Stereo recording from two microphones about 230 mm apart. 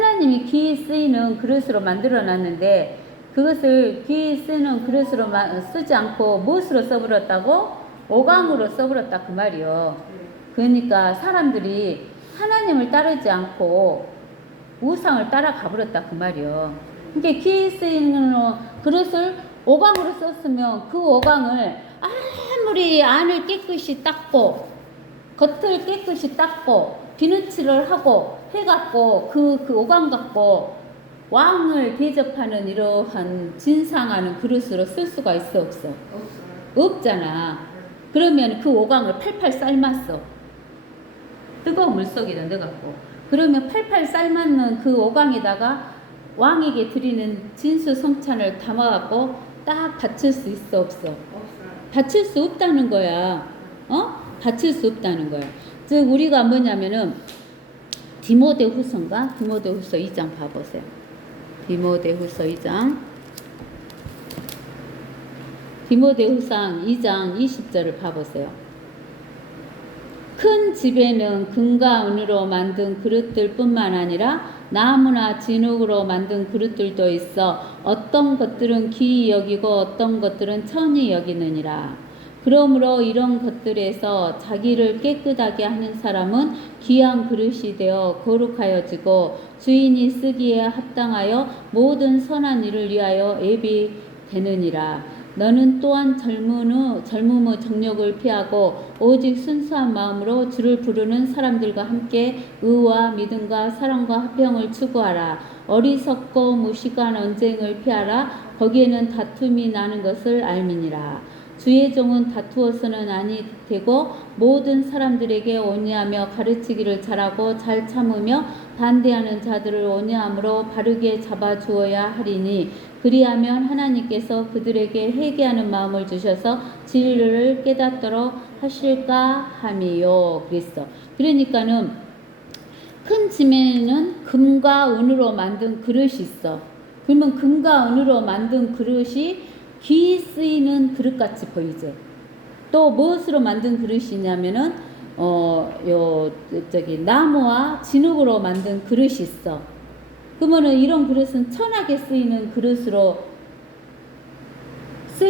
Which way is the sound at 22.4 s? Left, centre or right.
Right.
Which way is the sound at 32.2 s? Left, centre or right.
Right.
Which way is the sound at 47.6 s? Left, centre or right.
Right.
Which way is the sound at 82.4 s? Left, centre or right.
Right.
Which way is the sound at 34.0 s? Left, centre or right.
Right.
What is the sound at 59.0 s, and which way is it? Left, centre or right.
Speech, right.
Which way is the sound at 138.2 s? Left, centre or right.
Right.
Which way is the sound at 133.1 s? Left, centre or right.
Right.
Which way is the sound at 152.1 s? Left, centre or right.
Right.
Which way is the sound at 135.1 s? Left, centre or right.
Right.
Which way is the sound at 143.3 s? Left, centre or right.
Right.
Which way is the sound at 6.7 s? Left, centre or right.
Right.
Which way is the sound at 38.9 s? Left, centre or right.
Right.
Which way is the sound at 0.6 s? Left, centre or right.
Right.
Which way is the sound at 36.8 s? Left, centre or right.
Right.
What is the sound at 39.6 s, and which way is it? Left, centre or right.
A woman's voice, right.